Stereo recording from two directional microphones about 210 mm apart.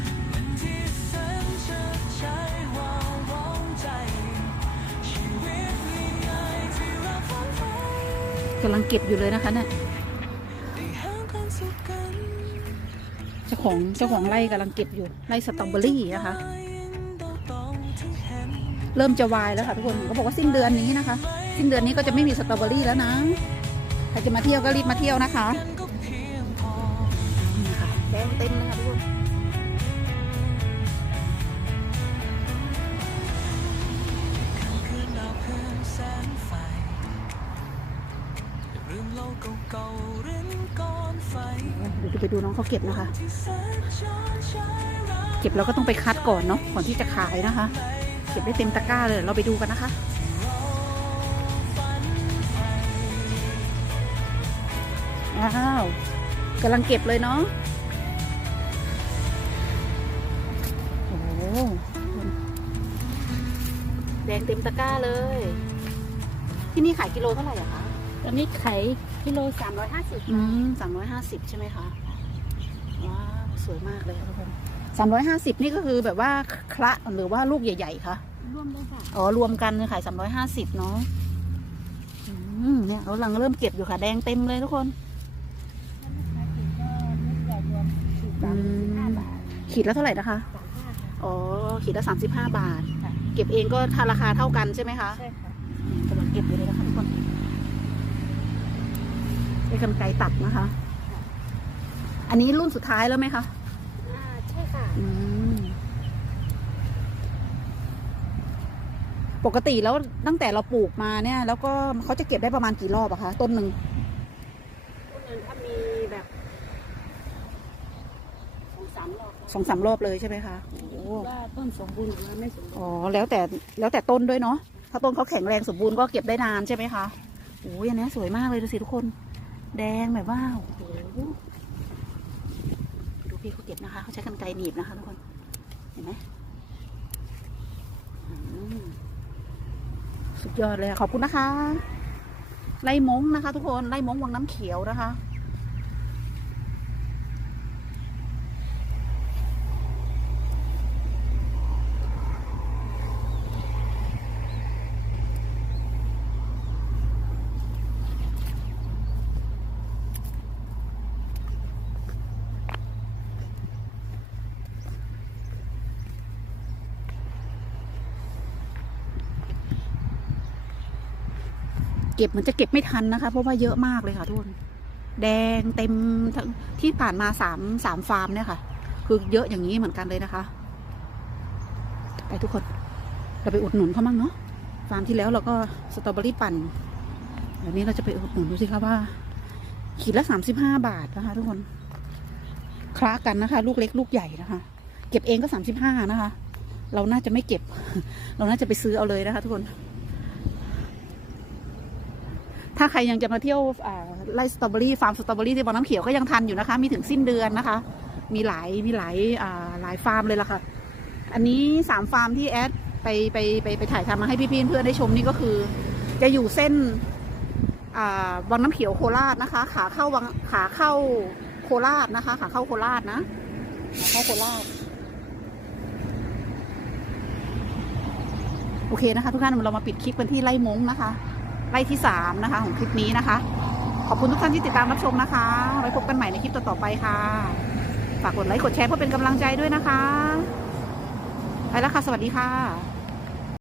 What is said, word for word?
กำลังเก็บอยู่เลยนะคะเนี่ยเจ้าของเจ้าของไร่กำลังเก็บอยู่ไร่สตรอเบอรี่นะคะเริ่มจะวายแล้วค่ะทุกคนเขาบอกว่าสิ้นเดือนนี้นะคะสิ้นเดือนนี้ก็จะไม่มีสตรอเบอรี่แล้วนะใครจะมาเที่ยวก็รีบมาเที่ยวนะคะนี่ค่ะแดงเต็มนะคะทุกคนเดี๋ยวไปดูน้องเขาเก็บนะคะเก็บแล้วก็ต้องไปคัดก่อนเนาะก่อนที่จะขายนะคะเก็บได้เต็มตะกร้าเลยเราไปดูกันนะคะว้าวกำลังเก็บเลยเนาะโอ้แดงเต็มตะกร้าเลยที่นี่ขายกิโลเท่าไหร่อะคะตอนนี้ขายกิโลสามร้อยห้าสิบอืมสามร้อยห้าสิบใช่ไหมคะว้าวสวยมากเลยทุกคนสามร้อยห้าสิบนี่ก็คือแบบว่าคละหรือว่าลูกใหญ่ๆคะรวมเลยค่ะอ๋อรวมกันขายสามร้อยห้าสิบเนาะอืมเนี่ยเขากำลังเริ่มเก็บอยู่ค่ะแดงเต็มเลยทุกคนขีดละเท่าไหร่นะคะอ๋อขีดละสามสิบห้าบาทเก็บเองก็ทาราคาเท่ากันใช่ไหมคะใช่ค่ะกำลังเก็บอยู่เลยนะคะทุกคนใช้กรรไกรตัดนะคะอันนี้รุ่นสุดท้ายแล้วไหมคะอ่าใช่ค่ะอืมปกติแล้วตั้งแต่เราปลูกมาเนี่ยแล้วก็เขาจะเก็บได้ประมาณกี่รอบอะคะต้นหนึ่งต้นหนึ่งถ้ามีแบบสองสามรอบสองสามรอบเลยใช่ไหมคะโอ้ว่าต้นสมบูรณ์หรือไม่สมบูรณ์อ๋อแล้วแต่แล้วแต่ต้นด้วยเนาะถ้าต้นเขาแข็งแรงสมบูรณ์ก็เก็บได้นานใช่ไหมคะโอ้ยอันนี้สวยมากเลยดูสิทุกคนแดงแบบว่าโอ้โหดูพี่เขาเก็บนะคะเขาใช้กรรไกรหนีบนะคะทุกคนเห็นไหมสุดยอดเลยขอบคุณนะคะไร่มงนะคะทุกคนไร่มงวังน้ำเขียวนะคะเก็บมันจะเก็บไม่ทันนะคะเพราะว่าเยอะมากเลยค่ะทุกคนแดงเต็มทั้งที่ผ่านมาสามสามฟาร์มเนี่ยค่ะคือเยอะอย่างนี้เหมือนกันเลยนะคะไปทุกคนเราไปอุดหนุนเขาบ้างเนาะฟาร์มที่แล้วเราก็สตรอเบอรี่ปั่นเดี๋ยวนี้เราจะไปอุดหนุนดูสิคะว่าขีดละสามสิบห้าบาทนะคะทุกคนคล้ากันนะคะลูกเล็กลูกใหญ่นะคะเก็บเองก็สามสิบห้านะคะเราน่าจะไม่เก็บเราน่าจะไปซื้อเอาเลยนะคะทุกคนถ้าใครยังจะมาเที่ยวไร่สตรอเบอรี่ฟาร์มสตรอเบอรี่ที่วังน้ำเขียวก็ยังทันอยู่นะคะมีถึงสิ้นเดือนนะคะมีหลายมีหลายหลายฟาร์มเลยล่ะค่ะอันนี้สามฟาร์มที่แอดไปไปไปไปถ่ายทำมาให้พี่ๆเพื่อนได้ชมนี่ก็คือจะอยู่เส้นวังน้ำเขียวโคราชนะคะขาเข้าวังขาเข้าโคราชนะคะขาเข้าโคราชนะขาเข้าโคราชโอเคนะคะทุกท่านเรามาปิดคลิปกันที่ไร่มงนะคะไร่ที่สามนะคะของคลิปนี้นะคะขอบคุณทุกท่านที่ติดตามรับชมนะคะไว้พบกันใหม่ในคลิปต่อๆไปค่ะฝากกดไลค์กดแชร์เพื่อเป็นกำลังใจด้วยนะคะไปแล้วค่ะสวัสดีค่ะ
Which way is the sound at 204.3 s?
15° left (ahead or behind).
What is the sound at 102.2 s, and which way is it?
A woman's voice, 10° left (ahead or behind).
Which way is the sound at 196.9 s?
25° right (ahead or behind).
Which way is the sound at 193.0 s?
15° right (ahead or behind).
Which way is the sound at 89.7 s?
5° left (ahead or behind).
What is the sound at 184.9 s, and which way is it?
Speech, 15° right (ahead or behind).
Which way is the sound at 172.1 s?
15° right (ahead or behind).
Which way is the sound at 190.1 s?
20° right (ahead or behind).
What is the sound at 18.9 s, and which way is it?
Speech, centre (ahead or behind).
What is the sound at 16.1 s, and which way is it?
Speech, centre (ahead or behind).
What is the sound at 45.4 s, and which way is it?
Speech, 10° right (ahead or behind).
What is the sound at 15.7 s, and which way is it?
Speech, 15° right (ahead or behind).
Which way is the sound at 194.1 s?
15° right (ahead or behind).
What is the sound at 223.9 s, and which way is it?
Speech, 50° right (ahead or behind).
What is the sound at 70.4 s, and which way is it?
A woman's voice, centre (ahead or behind).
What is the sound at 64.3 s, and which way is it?
Speech, 5° left (ahead or behind).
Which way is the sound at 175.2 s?
Centre (ahead or behind).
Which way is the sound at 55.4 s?
10° left (ahead or behind).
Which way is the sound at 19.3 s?
10° left (ahead or behind).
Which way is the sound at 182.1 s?
5° left (ahead or behind).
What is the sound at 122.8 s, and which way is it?
Speech, centre (ahead or behind).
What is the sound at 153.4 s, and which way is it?
Vehicle, 30° left (ahead or behind).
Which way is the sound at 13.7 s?
30° right (ahead or behind).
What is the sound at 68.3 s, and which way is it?
Speech, 30° left (ahead or behind).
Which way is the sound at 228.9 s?
15° right (ahead or behind).